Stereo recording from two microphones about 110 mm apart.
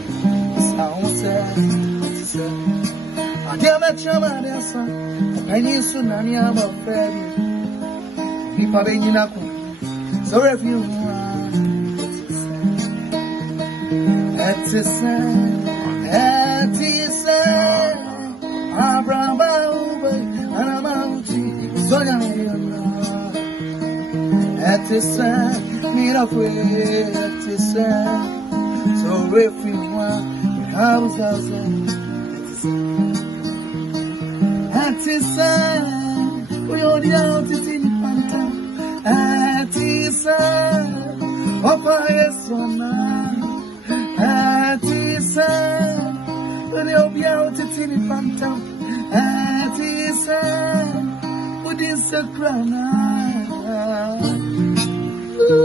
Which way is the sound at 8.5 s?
15° right (ahead or behind).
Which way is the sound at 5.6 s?
15° right (ahead or behind).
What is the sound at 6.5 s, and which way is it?
Music, 30° right (ahead or behind).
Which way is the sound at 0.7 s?
25° right (ahead or behind).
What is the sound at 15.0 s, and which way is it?
Speech, 15° right (ahead or behind).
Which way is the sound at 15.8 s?
15° right (ahead or behind).